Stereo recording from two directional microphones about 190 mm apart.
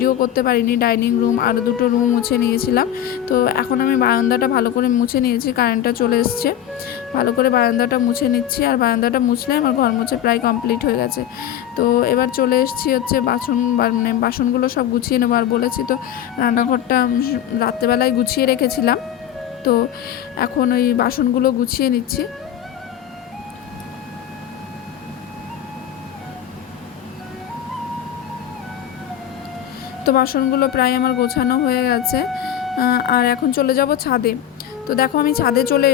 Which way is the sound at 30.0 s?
50° left (ahead or behind).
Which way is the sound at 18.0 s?
55° left (ahead or behind).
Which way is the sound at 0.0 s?
50° left (ahead or behind).